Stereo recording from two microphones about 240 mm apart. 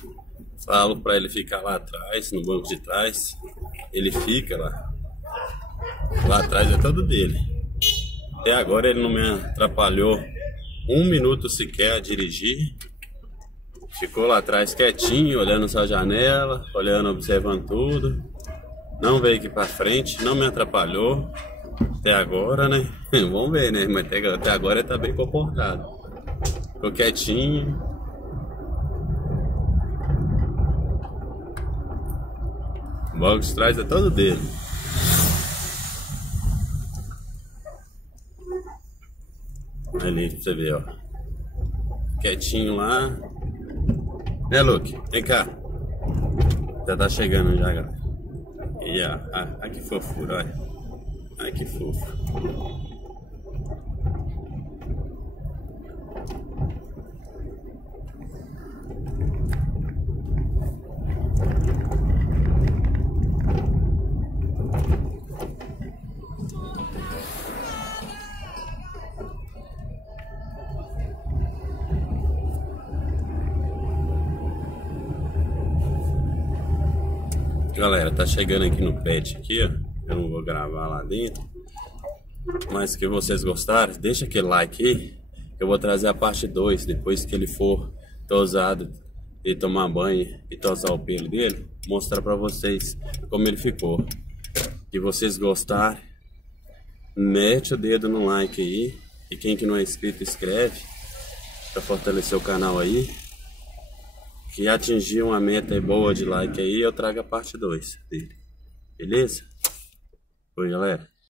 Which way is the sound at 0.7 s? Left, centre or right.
Left.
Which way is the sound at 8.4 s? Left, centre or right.
Left.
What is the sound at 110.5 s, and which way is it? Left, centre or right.
Speech, centre.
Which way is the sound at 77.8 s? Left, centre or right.
Left.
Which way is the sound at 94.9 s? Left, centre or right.
Centre.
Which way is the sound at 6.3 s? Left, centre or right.
Centre.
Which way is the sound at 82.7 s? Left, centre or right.
Left.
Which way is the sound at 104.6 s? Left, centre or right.
Centre.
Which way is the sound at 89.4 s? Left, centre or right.
Left.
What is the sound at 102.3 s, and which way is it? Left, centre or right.
Speech, centre.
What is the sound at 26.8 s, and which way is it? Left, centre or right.
Speech, centre.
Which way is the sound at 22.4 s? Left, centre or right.
Left.